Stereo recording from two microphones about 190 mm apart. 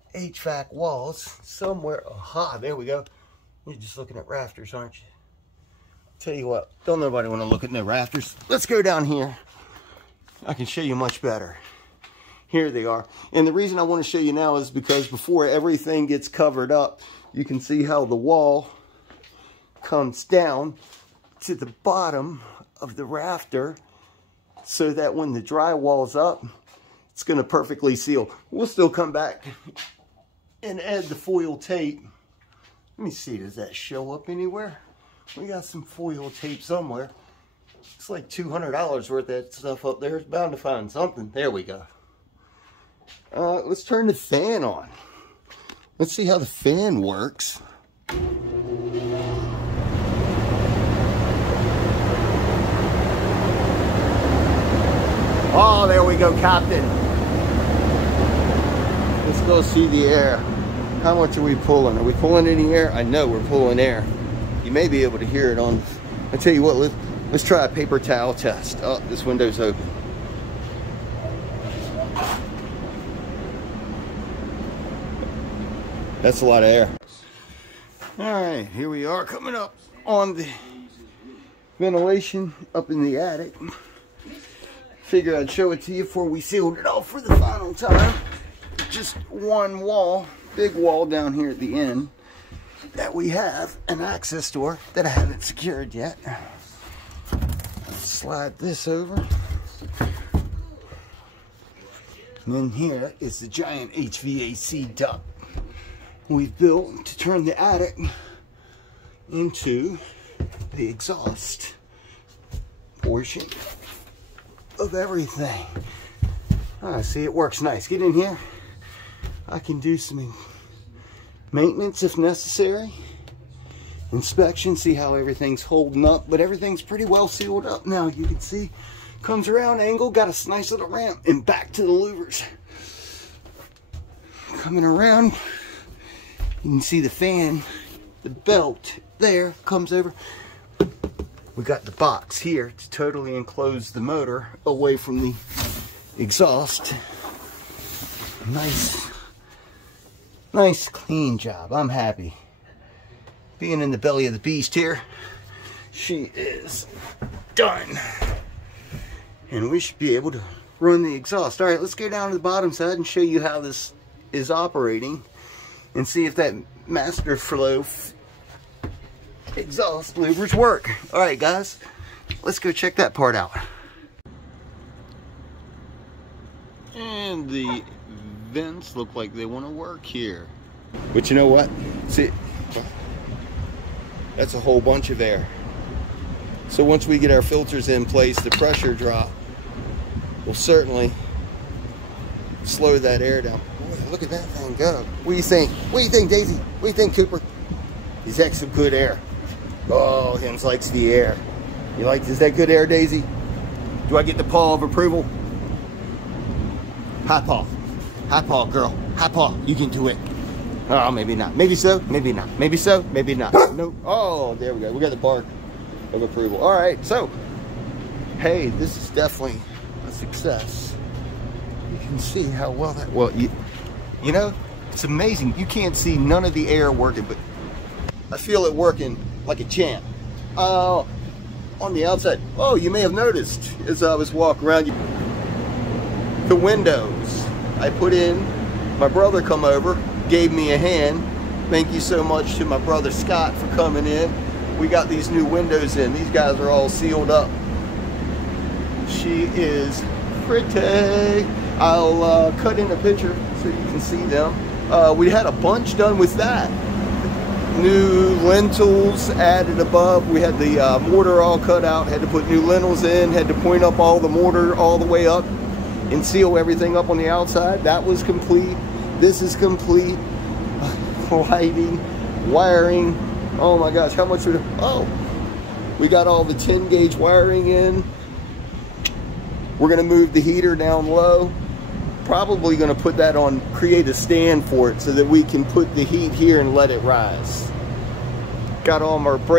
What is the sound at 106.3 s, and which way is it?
Speech, 45° left (ahead or behind).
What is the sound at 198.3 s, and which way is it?
Speech, 15° right (ahead or behind).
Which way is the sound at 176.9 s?
Centre (ahead or behind).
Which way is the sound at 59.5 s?
25° right (ahead or behind).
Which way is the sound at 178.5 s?
Centre (ahead or behind).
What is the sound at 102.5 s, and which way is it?
Speech, 45° left (ahead or behind).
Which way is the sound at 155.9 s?
30° left (ahead or behind).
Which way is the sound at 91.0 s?
10° right (ahead or behind).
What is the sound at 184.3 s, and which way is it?
Speech, 40° right (ahead or behind).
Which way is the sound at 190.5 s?
35° right (ahead or behind).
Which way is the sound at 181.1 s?
45° right (ahead or behind).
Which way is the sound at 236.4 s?
Centre (ahead or behind).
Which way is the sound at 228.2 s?
Centre (ahead or behind).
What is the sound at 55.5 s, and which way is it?
Speech, 10° right (ahead or behind).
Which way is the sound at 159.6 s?
15° left (ahead or behind).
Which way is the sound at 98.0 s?
15° left (ahead or behind).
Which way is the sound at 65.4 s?
20° right (ahead or behind).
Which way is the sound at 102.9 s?
25° left (ahead or behind).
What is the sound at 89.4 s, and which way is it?
Speech, 5° left (ahead or behind).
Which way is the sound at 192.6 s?
40° right (ahead or behind).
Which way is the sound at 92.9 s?
5° left (ahead or behind).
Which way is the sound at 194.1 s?
20° right (ahead or behind).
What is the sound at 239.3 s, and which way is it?
Speech, 5° left (ahead or behind).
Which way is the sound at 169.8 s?
20° left (ahead or behind).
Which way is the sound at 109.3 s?
30° left (ahead or behind).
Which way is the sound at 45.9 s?
30° right (ahead or behind).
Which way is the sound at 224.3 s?
5° left (ahead or behind).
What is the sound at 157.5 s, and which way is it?
A man's voice, 15° left (ahead or behind).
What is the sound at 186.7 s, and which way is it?
Speech, 40° right (ahead or behind).